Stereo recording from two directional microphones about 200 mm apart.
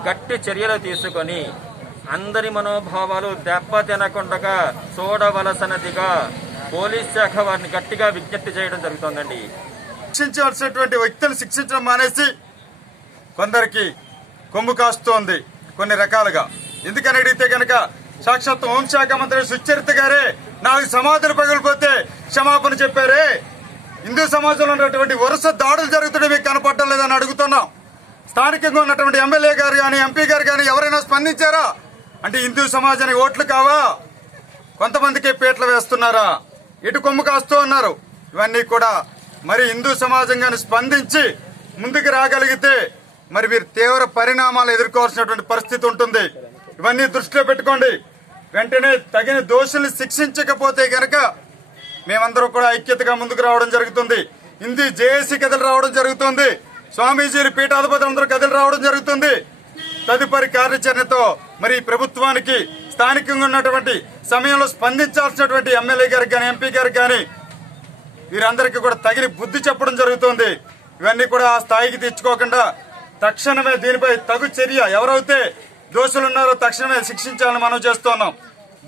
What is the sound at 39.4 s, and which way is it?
A man's voice, centre (ahead or behind).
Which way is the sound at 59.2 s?
Centre (ahead or behind).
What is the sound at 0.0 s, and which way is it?
A man's voice, centre (ahead or behind).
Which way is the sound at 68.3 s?
Centre (ahead or behind).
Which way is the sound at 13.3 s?
5° left (ahead or behind).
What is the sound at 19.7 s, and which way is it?
A man's voice, centre (ahead or behind).